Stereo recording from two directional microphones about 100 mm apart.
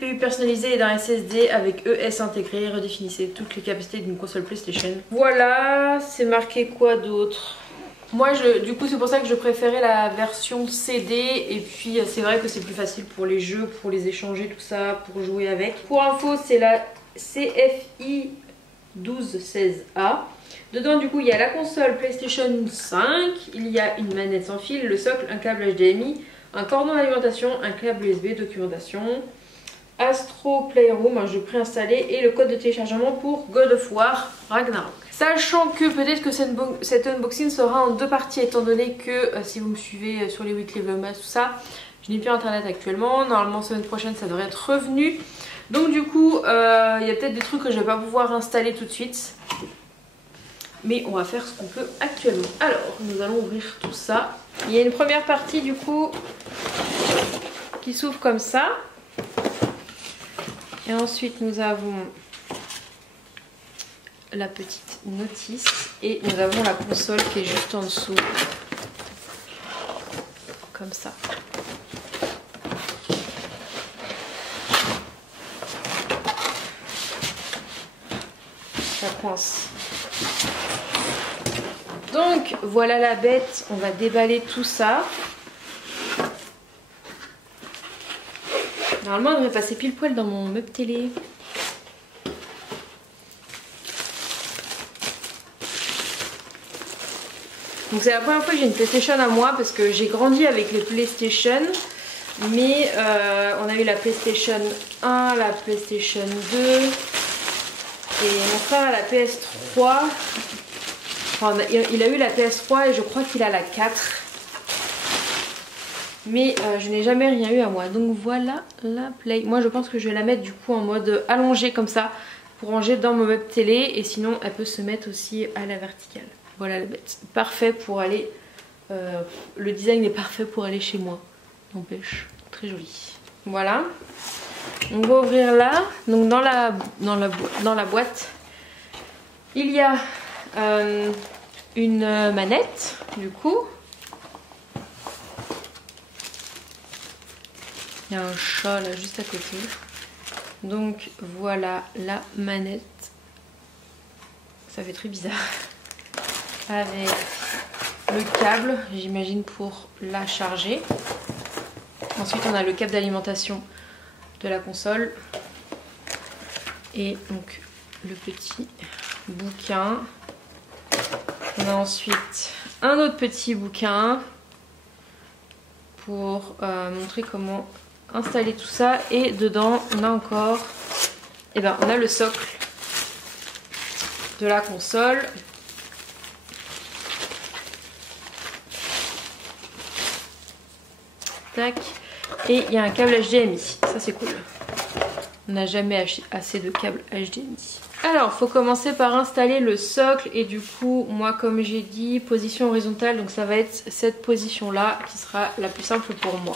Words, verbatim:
P U personnalisé et d'un S S D avec E S intégré, redéfinissez toutes les capacités d'une console PlayStation. Voilà, c'est marqué quoi d'autre? Moi je, du coup c'est pour ça que je préférais la version C D, et puis c'est vrai que c'est plus facile pour les jeux, pour les échanger, tout ça, pour jouer avec. Pour info, c'est la C F I douze seize A. Dedans du coup il y a la console PlayStation cinq, il y a une manette sans fil, le socle, un câble H D M I, un cordon d'alimentation, un câble U S B, documentation, Astro Playroom, un jeu préinstallé, et le code de téléchargement pour God of War Ragnarok. Sachant que peut-être que cette cet unboxing sera en deux parties, étant donné que euh, si vous me suivez sur les weekly vlogmas, tout ça, je n'ai plus internet actuellement. Normalement semaine prochaine ça devrait être revenu. Donc du coup il euh, y a peut-être des trucs que je ne vais pas pouvoir installer tout de suite. Mais on va faire ce qu'on peut actuellement. Alors nous allons ouvrir tout ça. Il y a une première partie du coup qui s'ouvre comme ça. Et ensuite nous avons la petite notice et nous avons la console qui est juste en dessous, comme ça. Ça coince. Donc voilà la bête, on va déballer tout ça. Normalement elle devrait passer pile poil dans mon meuble télé. Donc c'est la première fois que j'ai une PlayStation à moi, parce que j'ai grandi avec les PlayStation, mais euh, on a eu la PlayStation un, la PlayStation deux, et mon frère a la P S trois. Enfin, il a eu la P S trois et je crois qu'il a la quatre. Mais euh, je n'ai jamais rien eu à moi. Donc voilà la Play. Moi je pense que je vais la mettre du coup en mode allongé comme ça, pour ranger dans mon meuble télé, et sinon elle peut se mettre aussi à la verticale. Voilà la bête, parfait pour aller, euh, le design est parfait pour aller chez moi, n'empêche, très joli. Voilà, on va ouvrir là. Donc dans la, dans la, dans la boîte, il y a euh, une manette du coup, il y a un chat là juste à côté. Donc voilà la manette, ça fait très bizarre. Avec le câble, j'imagine, pour la charger. Ensuite on a le câble d'alimentation de la console. Et donc le petit bouquin. On a ensuite un autre petit bouquin pour euh, montrer comment installer tout ça. Et dedans on a encore, et ben, on a le socle de la console. Tac. Et il y a un câble H D M I, ça c'est cool. On n'a jamais assez de câbles H D M I. Alors, faut commencer par installer le socle, et du coup, moi comme j'ai dit, position horizontale, donc ça va être cette position là qui sera la plus simple pour moi.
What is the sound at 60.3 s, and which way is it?
Speech, 10° right (ahead or behind).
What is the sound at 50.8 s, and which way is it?
Speech, centre (ahead or behind).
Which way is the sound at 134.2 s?
20° left (ahead or behind).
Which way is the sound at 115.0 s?
10° right (ahead or behind).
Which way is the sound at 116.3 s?
15° right (ahead or behind).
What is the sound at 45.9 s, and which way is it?
Speech, 10° left (ahead or behind).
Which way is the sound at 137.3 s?
10° left (ahead or behind).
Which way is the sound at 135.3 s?
Centre (ahead or behind).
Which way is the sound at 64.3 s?
15° right (ahead or behind).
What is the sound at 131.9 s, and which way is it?
Speech, 10° right (ahead or behind).